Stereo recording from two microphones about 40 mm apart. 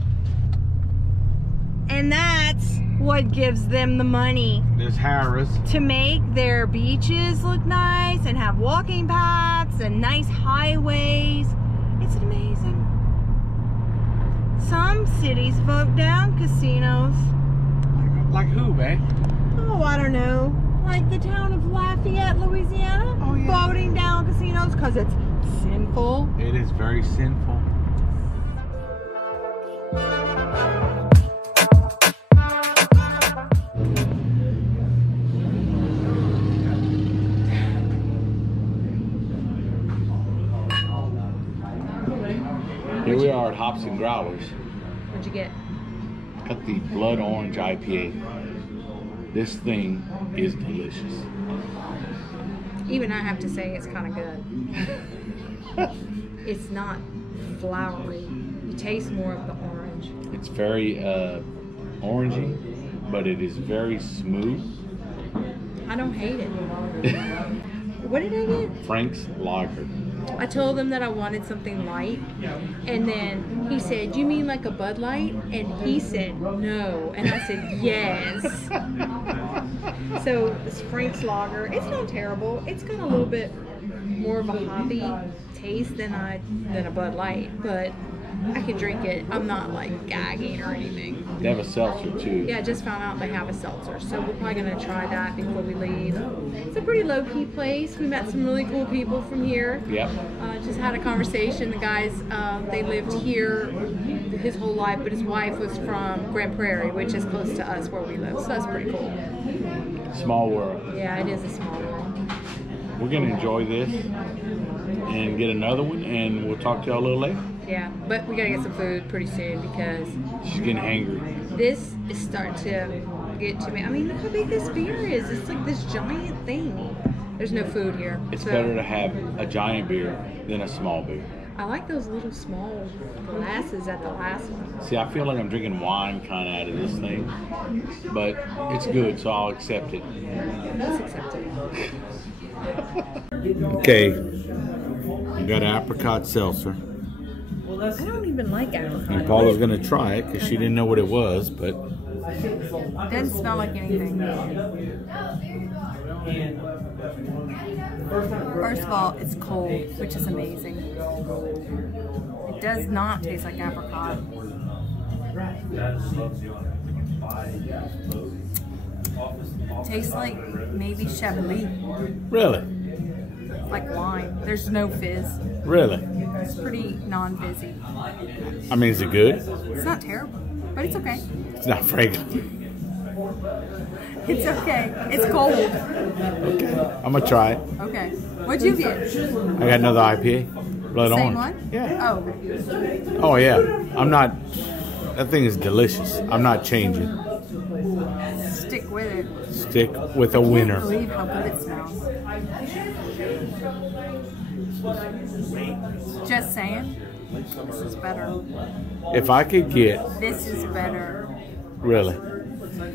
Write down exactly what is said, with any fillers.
And that's what gives them the money. There's Harris. To make their beaches look nice and have walking paths and nice highways. It's amazing. Some cities vote down casinos. Like, like who, babe? Oh, I don't know. Like the town of Lafayette, Louisiana. Oh, yeah. Voting down casinos because it's sinful. It is very sinful. Here we are at Hops and Growlers. What'd you get? Got the Blood Orange I P A. This thing is delicious. Even I have to say it's kind of good. It's not flowery. You taste more of the orange. It's very uh, orangey, but it is very smooth. I don't hate it. What did I get? Frank's Lager. I told him that I wanted something light, and then he said, "You mean like a Bud Light?" And he said, "No," and I said, "Yes." So this Frank's Lager, it's not terrible. It's got a little bit more of a hoppy taste than I than a Bud Light, but I can drink it. I'm not like gagging or anything. They have a seltzer too. Yeah, I just found out they have a seltzer, so we're probably gonna try that before we leave. It's a pretty low-key place. We met some really cool people from here. Yep. Uh, just had a conversation. The guys, uh, they lived here his whole life, but his wife was from Grand Prairie, which is close to us where we live. So that's pretty cool. Small world. Yeah, it is a small world. We're gonna enjoy this and get another one, and we'll talk to y'all a little later. Yeah, but we gotta get some food pretty soon because she's getting hangry. This is starting to get to me. I mean, look how big this beer is. It's like this giant thing. There's no food here. It's so better to have a giant beer than a small beer. I like those little small glasses at the last one. See, I feel like I'm drinking wine kind of out of this thing, but it's good, so I'll accept it. Let's accept it. Okay, we got apricot seltzer. I don't even like apricot. And Paula's gonna try it because she didn't know what it was, but it doesn't smell like anything. First of all, it's cold, which is amazing. It does not taste like apricot. It tastes like maybe Chablis. Really? Like wine. There's no fizz. Really? It's pretty non-fizzy. I mean, is it good? It's not terrible, but it's okay. It's not fragrant. It's okay. It's cold. Okay. I'm gonna try it. Okay. What'd you get? I got another I P A. Blood Orange. Same one? Yeah. Oh, okay. Oh, yeah. I'm not... That thing is delicious. I'm not changing. Stick with it. Stick with a winner. I can't believe how good it smells. Just saying. This is better. If I could get... This is better. Really?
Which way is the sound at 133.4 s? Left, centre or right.
Centre.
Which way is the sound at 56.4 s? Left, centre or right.
Centre.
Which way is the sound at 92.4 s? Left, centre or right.
Centre.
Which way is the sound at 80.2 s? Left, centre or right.
Centre.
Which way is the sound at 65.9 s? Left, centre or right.
Centre.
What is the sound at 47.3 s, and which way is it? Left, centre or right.
Speech, right.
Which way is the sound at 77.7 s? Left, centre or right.
Centre.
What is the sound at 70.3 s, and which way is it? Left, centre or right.
A woman's voice, centre.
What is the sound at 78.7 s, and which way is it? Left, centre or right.
Music, right.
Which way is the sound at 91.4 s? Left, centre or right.
Right.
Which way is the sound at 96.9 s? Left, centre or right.
Centre.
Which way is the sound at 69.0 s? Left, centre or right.
Right.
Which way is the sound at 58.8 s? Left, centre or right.
Centre.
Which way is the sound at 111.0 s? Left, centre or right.
Centre.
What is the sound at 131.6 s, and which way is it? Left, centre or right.
Speech, centre.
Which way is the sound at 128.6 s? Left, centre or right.
Right.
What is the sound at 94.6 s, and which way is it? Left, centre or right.
Speech, centre.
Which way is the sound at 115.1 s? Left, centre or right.
Right.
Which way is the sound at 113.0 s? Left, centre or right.
Right.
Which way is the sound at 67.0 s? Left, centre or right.
Right.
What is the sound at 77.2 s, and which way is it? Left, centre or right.
Speech, right.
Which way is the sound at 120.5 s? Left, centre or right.
Right.